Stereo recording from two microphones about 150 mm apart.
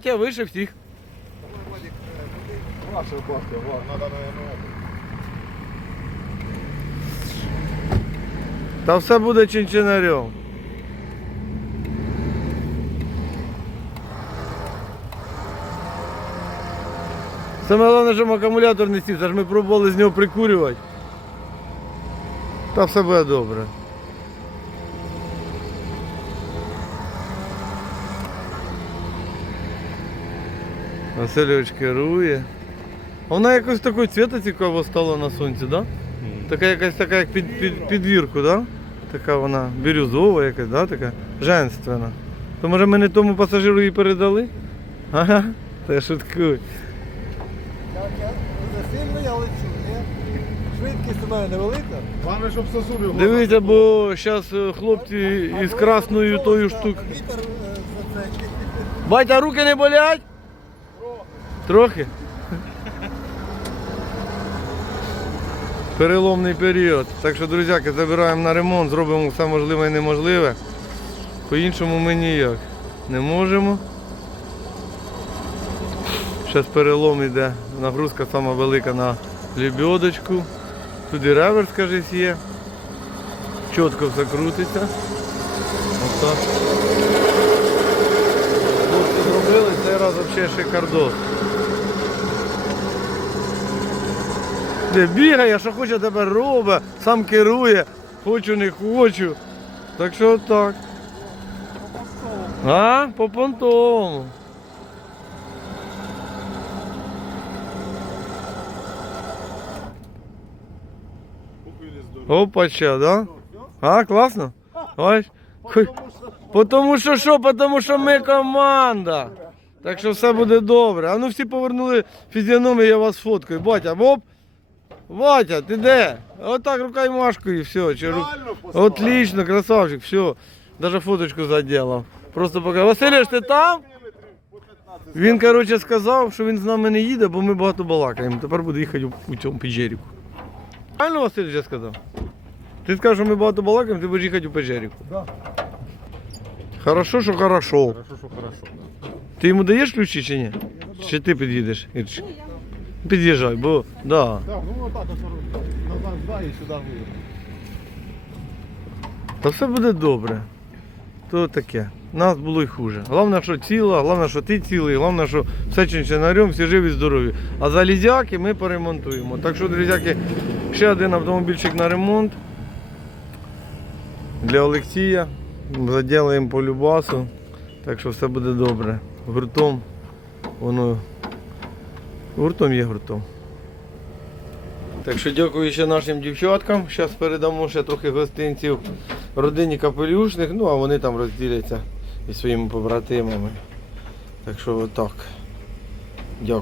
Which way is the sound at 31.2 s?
20° right (ahead or behind).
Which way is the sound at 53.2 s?
Centre (ahead or behind).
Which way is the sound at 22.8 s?
30° right (ahead or behind).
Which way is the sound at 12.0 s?
90° left.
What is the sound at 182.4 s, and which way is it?
Speech, 20° right (ahead or behind).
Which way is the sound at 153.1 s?
5° right (ahead or behind).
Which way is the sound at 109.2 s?
10° right (ahead or behind).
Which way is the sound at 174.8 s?
30° right (ahead or behind).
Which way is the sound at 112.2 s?
10° right (ahead or behind).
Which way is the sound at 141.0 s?
5° right (ahead or behind).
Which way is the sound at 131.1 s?
15° right (ahead or behind).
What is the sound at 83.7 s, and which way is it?
Speech, 10° right (ahead or behind).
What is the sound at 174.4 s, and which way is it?
Speech, 20° right (ahead or behind).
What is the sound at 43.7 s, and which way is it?
Speech, 10° right (ahead or behind).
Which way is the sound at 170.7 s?
10° right (ahead or behind).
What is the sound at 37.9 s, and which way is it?
Speech, 25° right (ahead or behind).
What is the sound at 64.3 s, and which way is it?
Vehicle, 15° left (ahead or behind).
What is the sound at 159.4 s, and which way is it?
Speech, 10° right (ahead or behind).